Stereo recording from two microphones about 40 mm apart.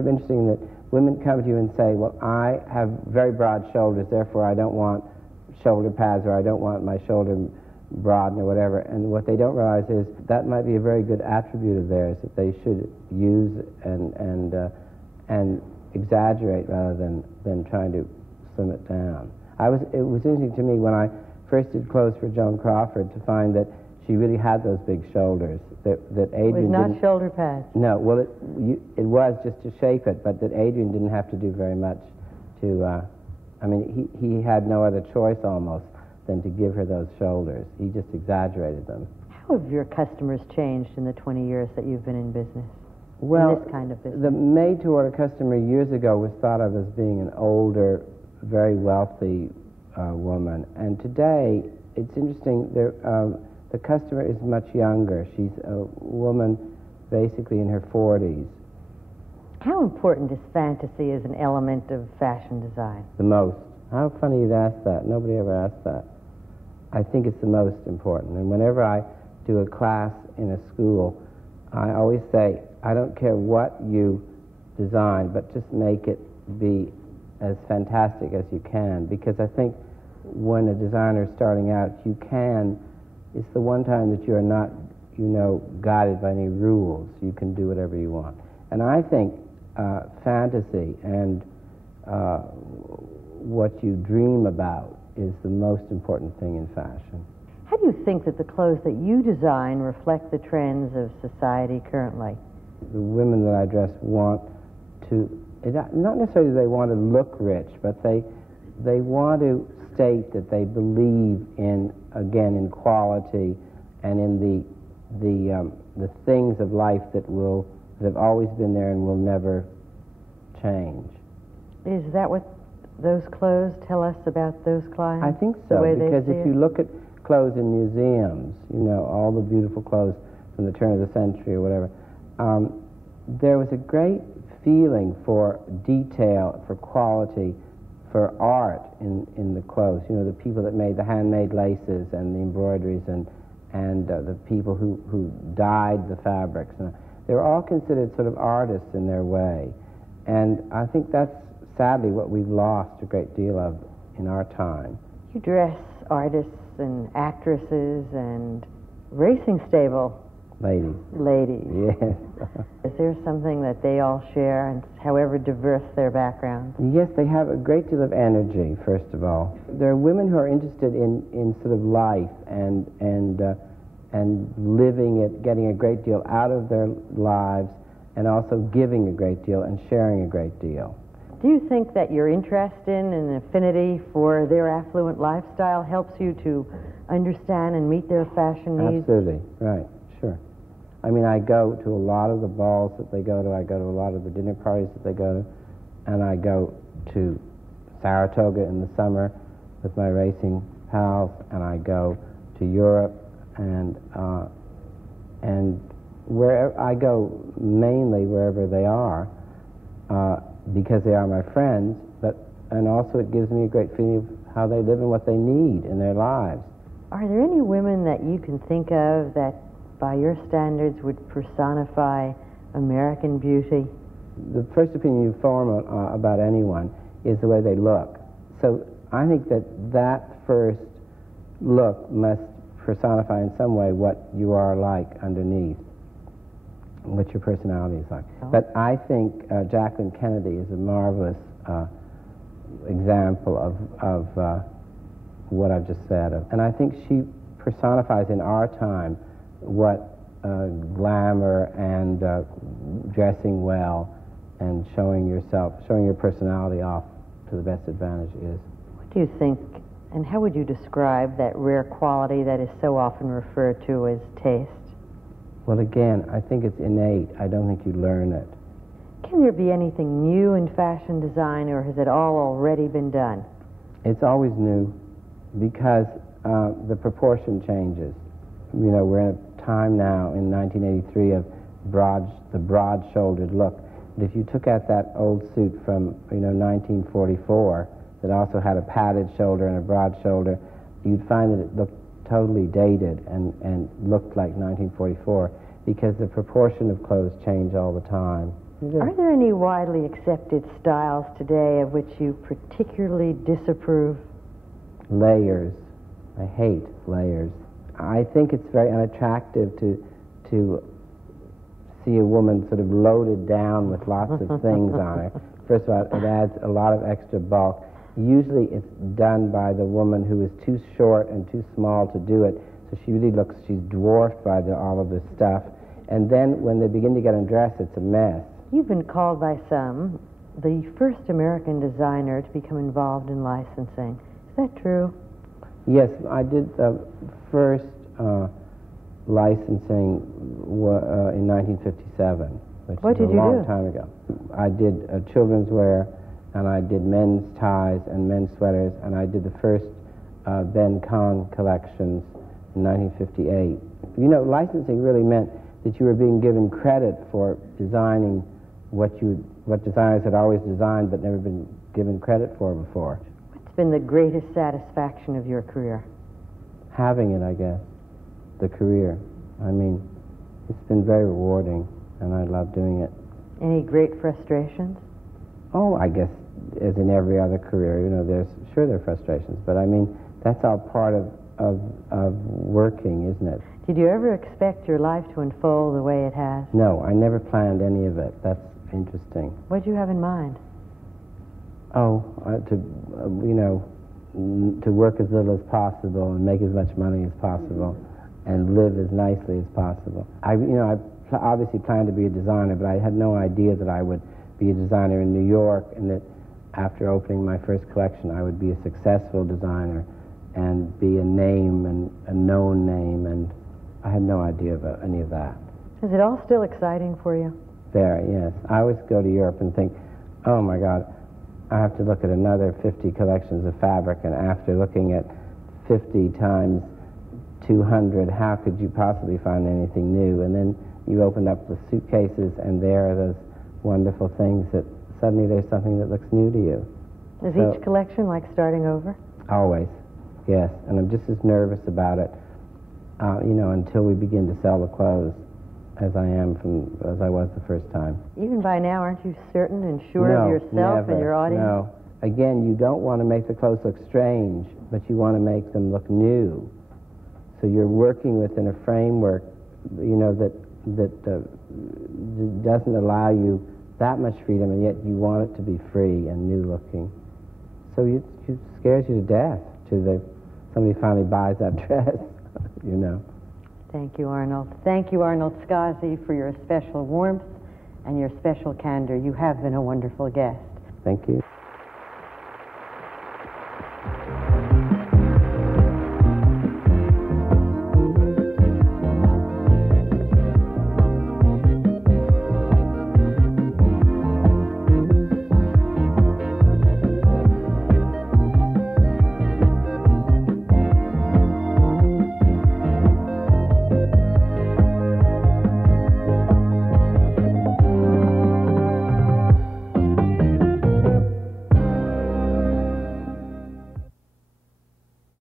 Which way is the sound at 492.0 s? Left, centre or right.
Centre.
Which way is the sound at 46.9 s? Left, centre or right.
Centre.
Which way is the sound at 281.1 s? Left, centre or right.
Centre.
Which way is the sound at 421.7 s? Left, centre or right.
Centre.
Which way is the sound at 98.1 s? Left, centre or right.
Centre.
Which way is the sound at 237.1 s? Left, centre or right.
Centre.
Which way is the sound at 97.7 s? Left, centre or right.
Centre.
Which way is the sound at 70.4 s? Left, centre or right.
Centre.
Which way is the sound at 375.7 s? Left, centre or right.
Centre.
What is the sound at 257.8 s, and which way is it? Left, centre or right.
A woman's voice, centre.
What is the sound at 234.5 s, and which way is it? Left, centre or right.
A man's voice, centre.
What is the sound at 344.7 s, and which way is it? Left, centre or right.
A man's voice, centre.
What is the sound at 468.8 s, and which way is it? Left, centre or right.
A woman's voice, centre.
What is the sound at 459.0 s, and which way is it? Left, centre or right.
A man's voice, centre.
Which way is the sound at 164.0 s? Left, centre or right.
Centre.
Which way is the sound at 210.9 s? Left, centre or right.
Centre.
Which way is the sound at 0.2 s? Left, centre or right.
Centre.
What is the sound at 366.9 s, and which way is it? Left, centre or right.
A man's voice, centre.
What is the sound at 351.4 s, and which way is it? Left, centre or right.
A man's voice, centre.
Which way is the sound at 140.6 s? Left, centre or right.
Centre.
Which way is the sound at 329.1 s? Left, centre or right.
Centre.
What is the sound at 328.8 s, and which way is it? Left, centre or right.
A woman's voice, centre.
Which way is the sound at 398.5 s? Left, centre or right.
Centre.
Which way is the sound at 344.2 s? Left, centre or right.
Centre.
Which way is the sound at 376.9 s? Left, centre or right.
Centre.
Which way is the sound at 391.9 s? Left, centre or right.
Centre.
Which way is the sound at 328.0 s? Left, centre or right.
Centre.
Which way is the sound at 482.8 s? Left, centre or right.
Centre.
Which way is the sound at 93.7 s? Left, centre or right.
Centre.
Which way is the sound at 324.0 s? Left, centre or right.
Centre.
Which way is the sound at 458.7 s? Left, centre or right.
Centre.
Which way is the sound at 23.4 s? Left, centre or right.
Centre.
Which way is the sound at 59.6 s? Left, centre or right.
Centre.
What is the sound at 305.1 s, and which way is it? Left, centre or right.
Speech, centre.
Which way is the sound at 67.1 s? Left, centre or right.
Centre.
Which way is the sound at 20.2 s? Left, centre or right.
Centre.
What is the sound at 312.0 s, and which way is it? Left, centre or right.
Speech, centre.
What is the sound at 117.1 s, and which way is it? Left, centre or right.
A woman's voice, centre.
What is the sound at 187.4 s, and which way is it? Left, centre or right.
Speech, centre.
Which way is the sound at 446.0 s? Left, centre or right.
Centre.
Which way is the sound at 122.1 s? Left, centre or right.
Centre.